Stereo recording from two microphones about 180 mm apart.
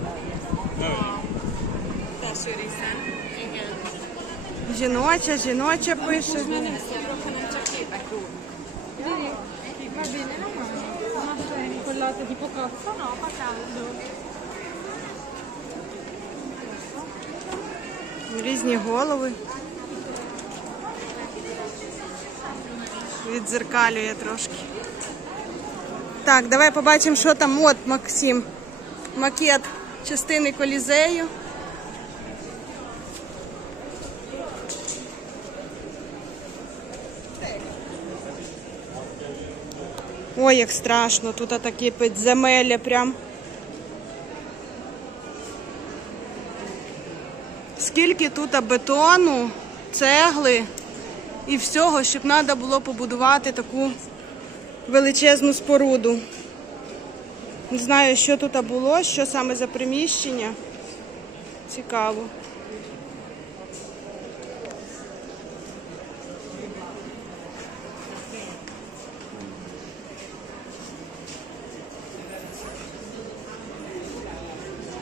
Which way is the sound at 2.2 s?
40° left (ahead or behind).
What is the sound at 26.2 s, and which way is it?
Speech, 15° left (ahead or behind).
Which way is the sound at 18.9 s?
20° left (ahead or behind).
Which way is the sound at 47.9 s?
15° left (ahead or behind).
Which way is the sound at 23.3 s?
Centre (ahead or behind).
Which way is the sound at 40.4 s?
20° left (ahead or behind).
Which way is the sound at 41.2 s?
5° left (ahead or behind).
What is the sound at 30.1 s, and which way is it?
Speech, centre (ahead or behind).